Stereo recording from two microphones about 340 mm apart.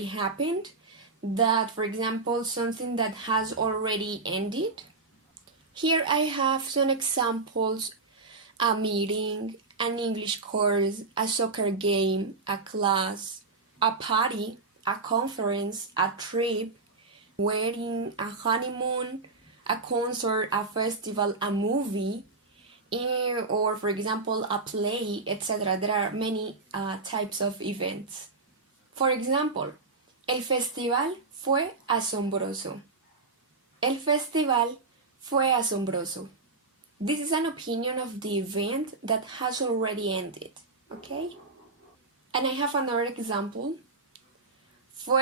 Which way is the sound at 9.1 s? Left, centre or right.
Right.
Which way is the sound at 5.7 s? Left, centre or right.
Centre.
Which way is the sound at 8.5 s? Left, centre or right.
Centre.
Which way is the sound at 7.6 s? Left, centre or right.
Right.